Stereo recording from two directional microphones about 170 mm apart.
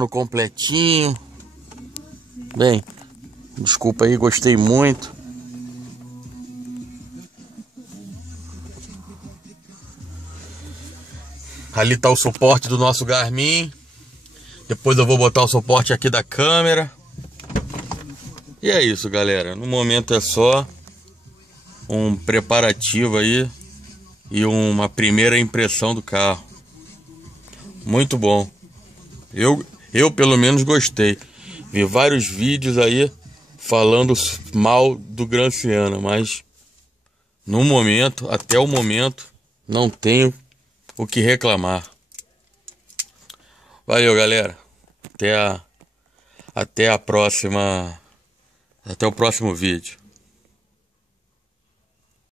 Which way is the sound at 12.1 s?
Centre (ahead or behind).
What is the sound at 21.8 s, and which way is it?
Speech, centre (ahead or behind).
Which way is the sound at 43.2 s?
Centre (ahead or behind).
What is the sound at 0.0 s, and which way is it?
Speech, 20° right (ahead or behind).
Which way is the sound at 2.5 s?
25° right (ahead or behind).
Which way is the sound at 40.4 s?
Centre (ahead or behind).